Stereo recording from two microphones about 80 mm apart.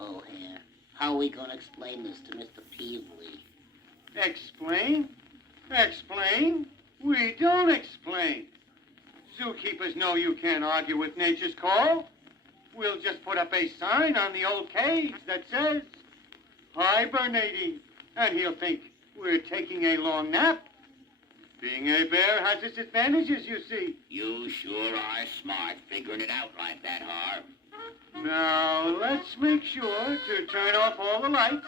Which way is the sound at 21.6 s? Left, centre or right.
Right.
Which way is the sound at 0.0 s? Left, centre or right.
Right.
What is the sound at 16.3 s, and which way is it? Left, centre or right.
A man's voice, right.